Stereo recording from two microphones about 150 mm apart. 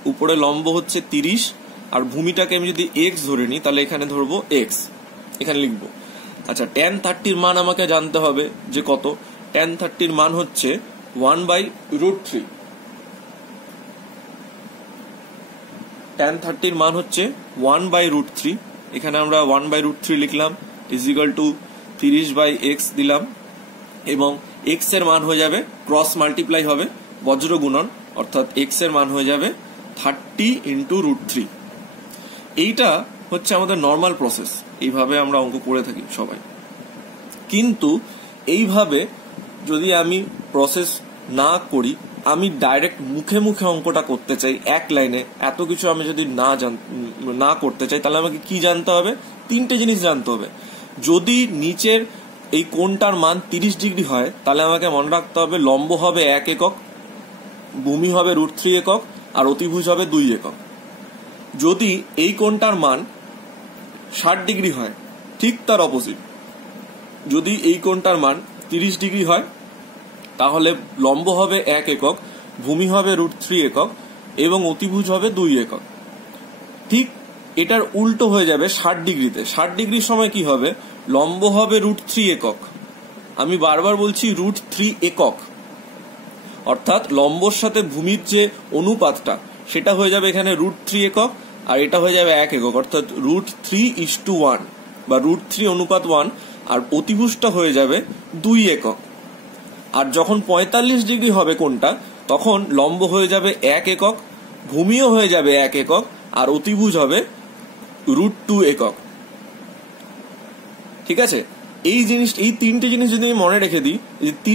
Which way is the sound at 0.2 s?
45° right (ahead or behind).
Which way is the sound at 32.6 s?
45° right (ahead or behind).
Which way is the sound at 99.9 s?
40° right (ahead or behind).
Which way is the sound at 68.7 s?
40° right (ahead or behind).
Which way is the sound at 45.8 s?
30° right (ahead or behind).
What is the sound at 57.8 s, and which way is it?
Speech, 35° right (ahead or behind).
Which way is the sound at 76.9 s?
35° right (ahead or behind).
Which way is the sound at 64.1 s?
40° right (ahead or behind).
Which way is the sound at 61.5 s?
40° right (ahead or behind).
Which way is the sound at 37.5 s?
35° right (ahead or behind).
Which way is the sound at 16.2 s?
30° right (ahead or behind).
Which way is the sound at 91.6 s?
40° right (ahead or behind).